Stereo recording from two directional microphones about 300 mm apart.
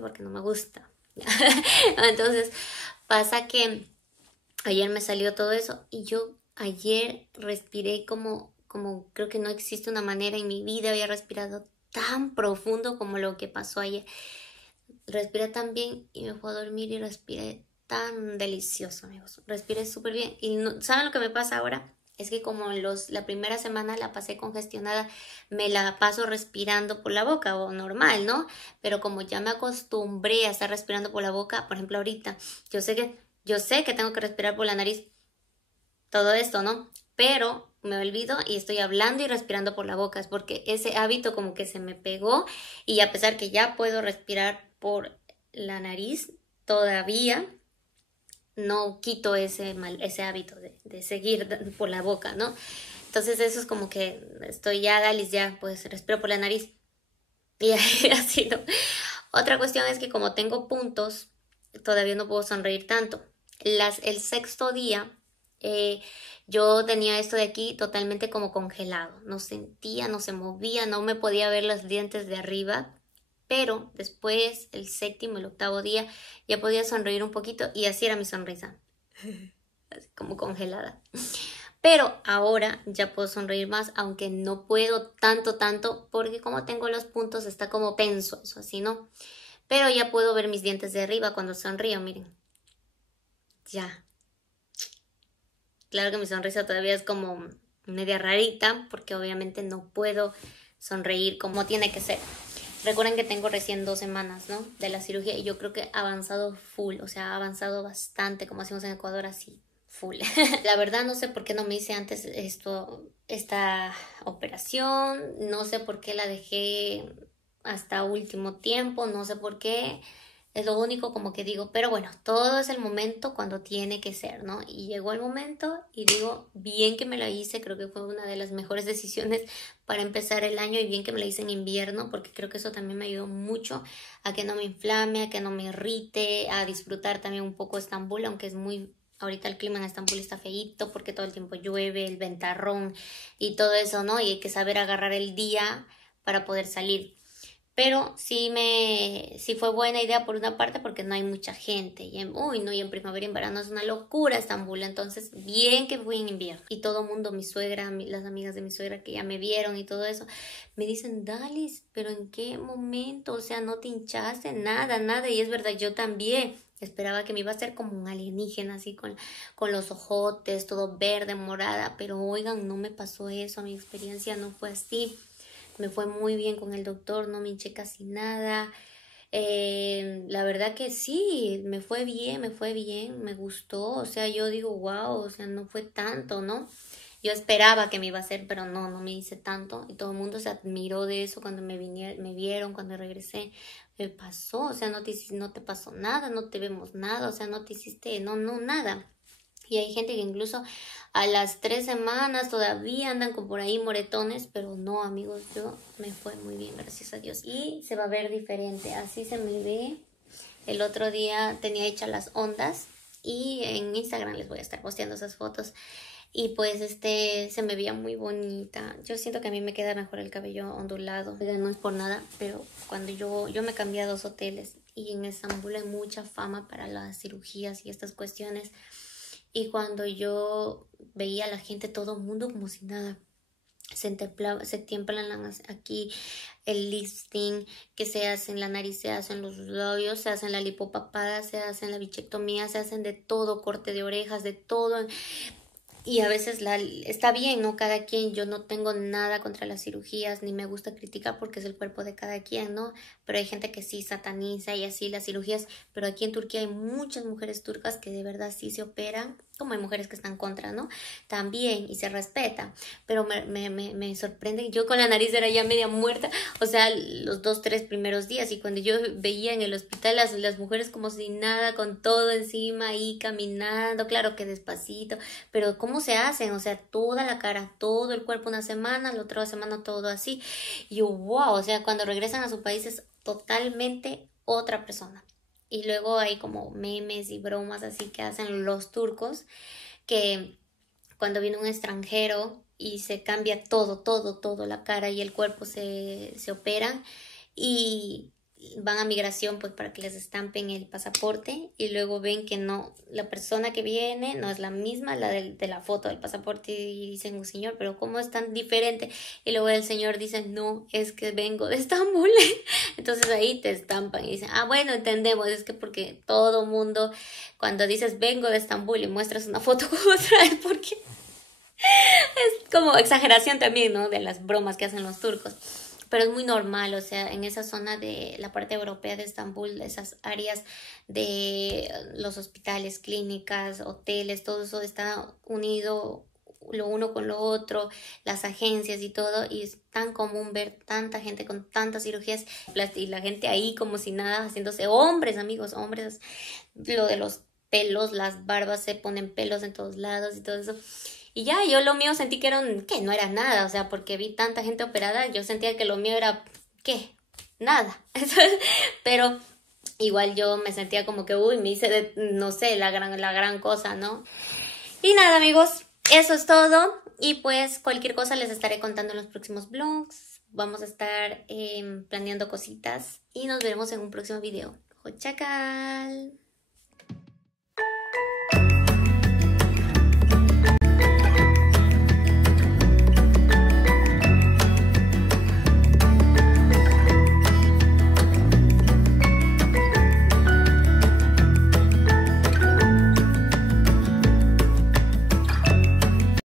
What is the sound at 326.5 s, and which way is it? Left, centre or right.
Speech, centre.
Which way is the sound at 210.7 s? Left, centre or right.
Centre.